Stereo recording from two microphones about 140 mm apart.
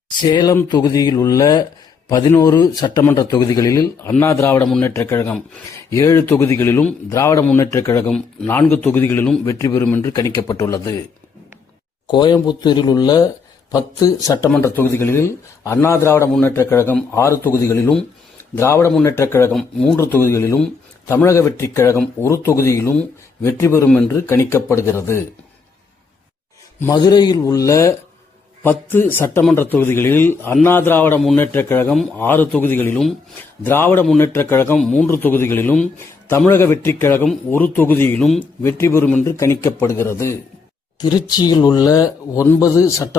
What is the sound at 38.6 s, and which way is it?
Speech, 20° left (ahead or behind).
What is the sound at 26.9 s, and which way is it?
Speech, 30° left (ahead or behind).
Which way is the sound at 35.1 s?
15° left (ahead or behind).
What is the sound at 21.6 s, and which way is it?
Speech, 20° left (ahead or behind).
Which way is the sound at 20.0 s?
15° left (ahead or behind).